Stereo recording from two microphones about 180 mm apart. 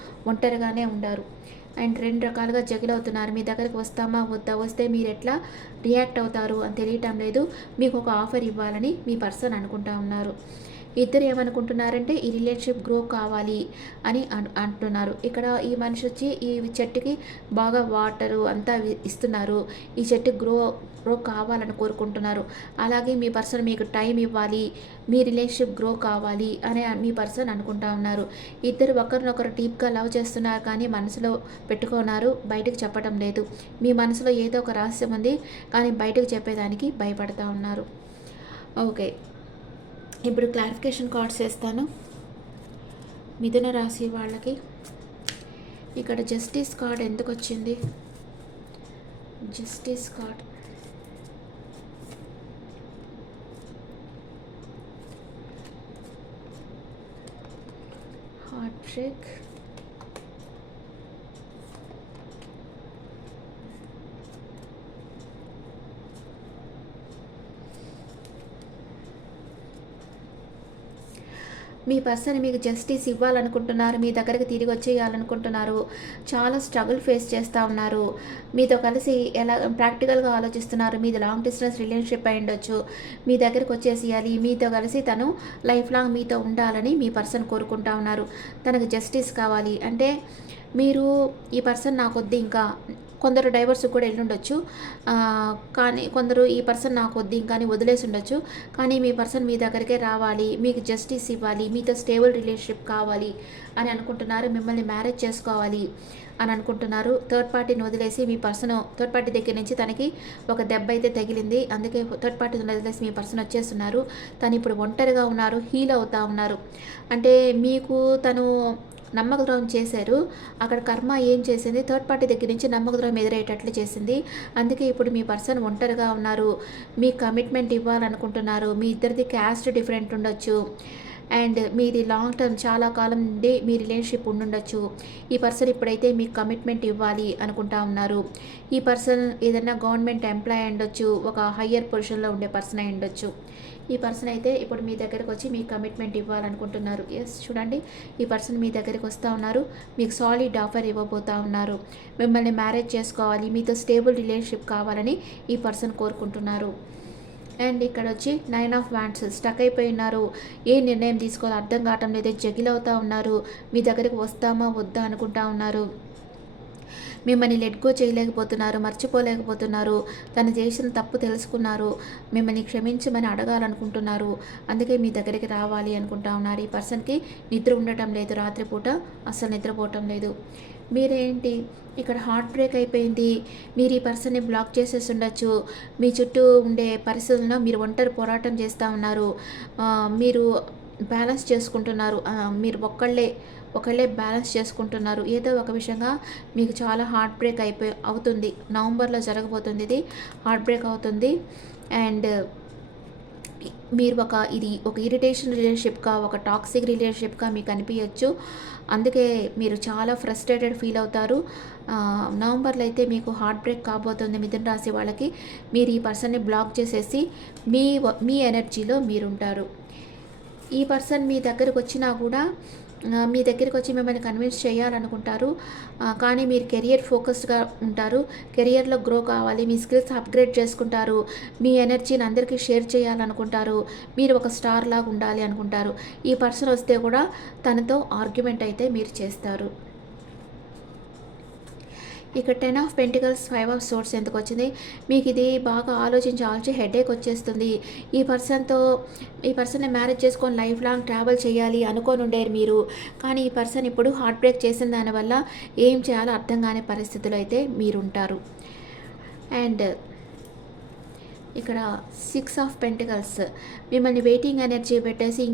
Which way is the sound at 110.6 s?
55° right (ahead or behind).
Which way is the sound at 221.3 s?
55° right (ahead or behind).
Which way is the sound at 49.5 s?
55° right (ahead or behind).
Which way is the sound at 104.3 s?
60° right (ahead or behind).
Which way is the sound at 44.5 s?
50° right (ahead or behind).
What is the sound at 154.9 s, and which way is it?
A woman's voice, 55° right (ahead or behind).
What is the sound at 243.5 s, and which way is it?
A woman's voice, 55° right (ahead or behind).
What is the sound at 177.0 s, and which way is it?
A woman's voice, 55° right (ahead or behind).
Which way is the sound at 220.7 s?
55° right (ahead or behind).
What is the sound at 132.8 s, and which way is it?
A woman's voice, 55° right (ahead or behind).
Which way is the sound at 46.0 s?
55° right (ahead or behind).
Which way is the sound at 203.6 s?
55° right (ahead or behind).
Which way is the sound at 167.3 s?
55° right (ahead or behind).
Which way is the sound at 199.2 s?
55° right (ahead or behind).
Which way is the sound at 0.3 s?
50° right (ahead or behind).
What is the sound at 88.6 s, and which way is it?
A woman's voice, 55° right (ahead or behind).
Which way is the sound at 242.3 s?
55° right (ahead or behind).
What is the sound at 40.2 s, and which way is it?
A woman's voice, 45° right (ahead or behind).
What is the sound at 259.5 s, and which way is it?
A woman's voice, 55° right (ahead or behind).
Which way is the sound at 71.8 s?
50° right (ahead or behind).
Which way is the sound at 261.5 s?
60° right (ahead or behind).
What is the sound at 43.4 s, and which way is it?
A woman's voice, 35° right (ahead or behind).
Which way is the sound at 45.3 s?
20° right (ahead or behind).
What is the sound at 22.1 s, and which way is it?
A woman's voice, 55° right (ahead or behind).